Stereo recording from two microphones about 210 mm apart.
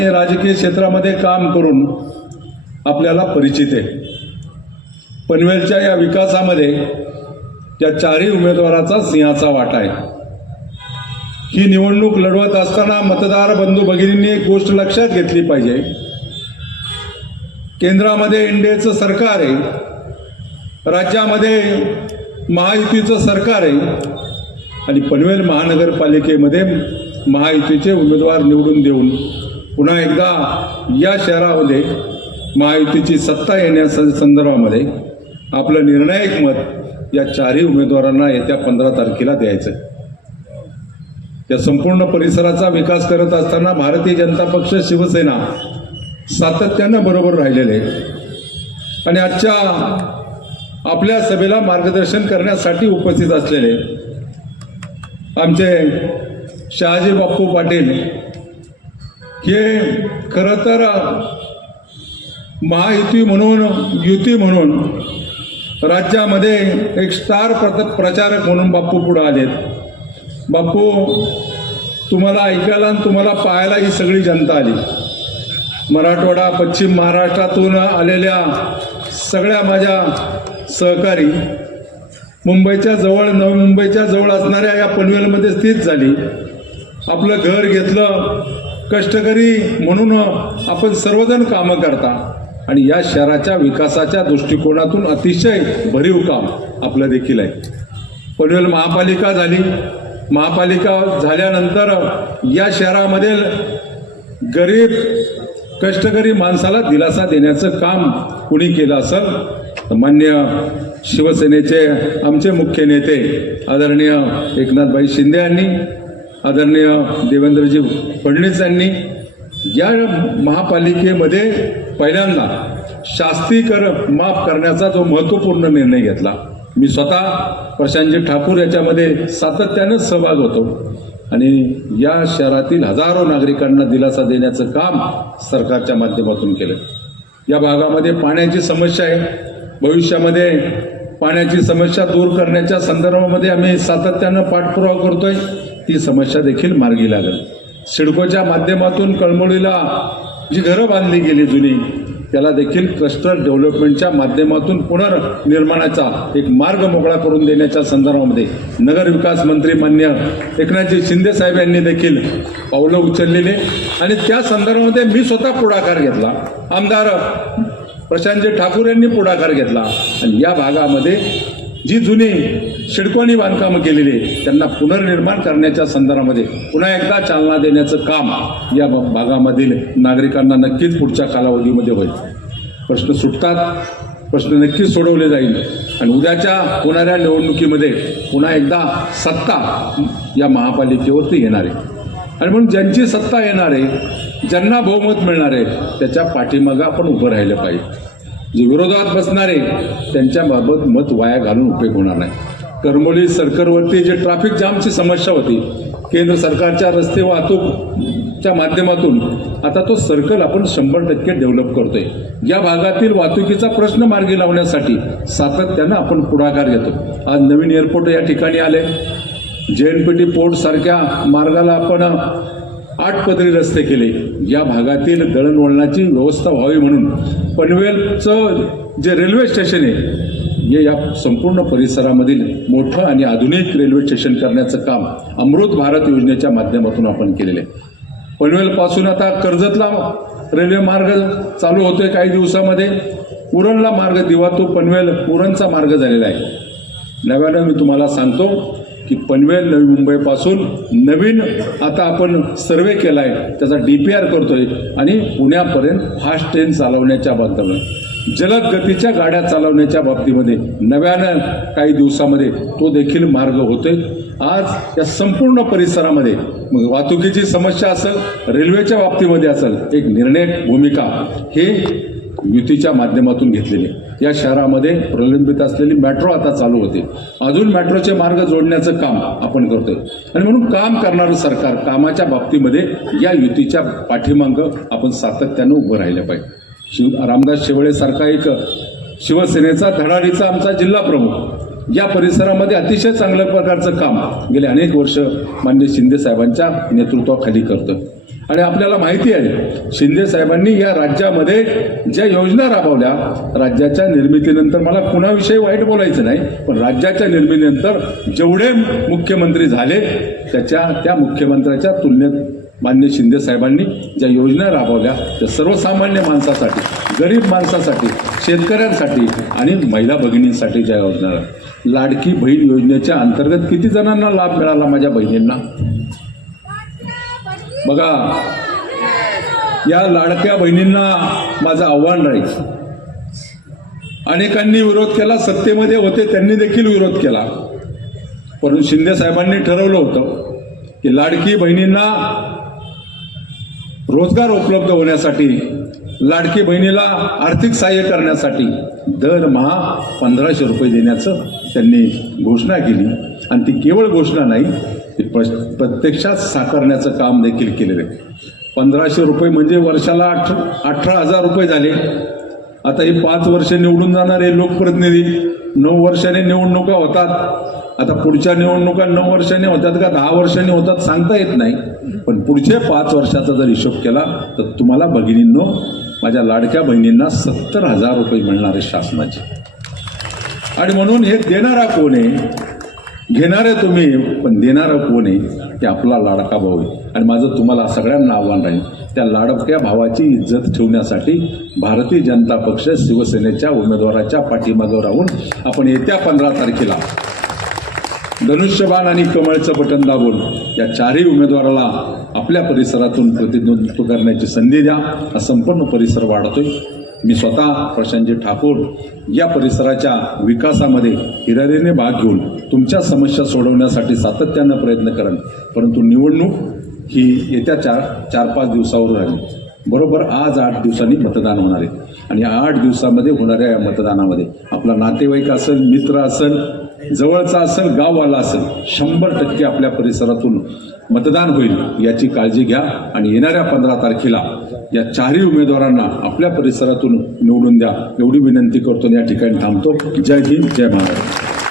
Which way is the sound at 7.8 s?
55° left (ahead or behind).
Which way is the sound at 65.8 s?
55° left (ahead or behind).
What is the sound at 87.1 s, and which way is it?
A man's voice, 55° left (ahead or behind).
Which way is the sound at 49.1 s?
55° left (ahead or behind).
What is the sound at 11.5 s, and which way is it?
A man's voice, 55° left (ahead or behind).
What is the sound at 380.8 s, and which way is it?
A man's voice, 55° left (ahead or behind).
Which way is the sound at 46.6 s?
55° left (ahead or behind).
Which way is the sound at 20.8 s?
55° left (ahead or behind).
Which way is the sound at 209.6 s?
60° left (ahead or behind).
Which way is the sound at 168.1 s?
55° left (ahead or behind).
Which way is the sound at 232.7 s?
55° left (ahead or behind).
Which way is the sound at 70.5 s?
55° left (ahead or behind).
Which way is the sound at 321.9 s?
55° left (ahead or behind).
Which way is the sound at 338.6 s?
55° left (ahead or behind).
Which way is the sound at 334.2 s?
55° left (ahead or behind).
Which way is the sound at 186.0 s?
55° left (ahead or behind).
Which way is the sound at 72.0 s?
55° left (ahead or behind).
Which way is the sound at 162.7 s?
55° left (ahead or behind).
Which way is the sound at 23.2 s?
55° left (ahead or behind).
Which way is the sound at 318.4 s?
55° left (ahead or behind).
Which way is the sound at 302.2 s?
55° left (ahead or behind).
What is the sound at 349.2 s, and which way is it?
A man's voice, 55° left (ahead or behind).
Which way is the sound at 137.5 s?
55° left (ahead or behind).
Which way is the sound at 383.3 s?
55° left (ahead or behind).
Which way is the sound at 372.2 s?
55° left (ahead or behind).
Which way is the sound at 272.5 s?
55° left (ahead or behind).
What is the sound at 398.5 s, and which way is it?
A man's voice, 55° left (ahead or behind).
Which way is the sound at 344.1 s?
55° left (ahead or behind).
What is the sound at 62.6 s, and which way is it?
A man's voice, 55° left (ahead or behind).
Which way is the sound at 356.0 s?
55° left (ahead or behind).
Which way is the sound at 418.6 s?
55° left (ahead or behind).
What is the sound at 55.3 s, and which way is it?
A man's voice, 60° left (ahead or behind).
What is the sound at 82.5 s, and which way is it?
A man's voice, 55° left (ahead or behind).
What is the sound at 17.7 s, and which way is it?
A man's voice, 55° left (ahead or behind).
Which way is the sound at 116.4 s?
55° left (ahead or behind).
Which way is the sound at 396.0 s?
55° left (ahead or behind).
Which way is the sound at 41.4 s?
55° left (ahead or behind).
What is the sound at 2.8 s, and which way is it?
A man's voice, 55° left (ahead or behind).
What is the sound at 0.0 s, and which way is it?
A man's voice, 55° left (ahead or behind).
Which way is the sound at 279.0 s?
55° left (ahead or behind).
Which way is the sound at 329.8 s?
55° left (ahead or behind).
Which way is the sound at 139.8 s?
55° left (ahead or behind).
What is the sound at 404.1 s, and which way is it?
A man's voice, 55° left (ahead or behind).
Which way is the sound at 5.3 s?
55° left (ahead or behind).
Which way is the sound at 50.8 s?
55° left (ahead or behind).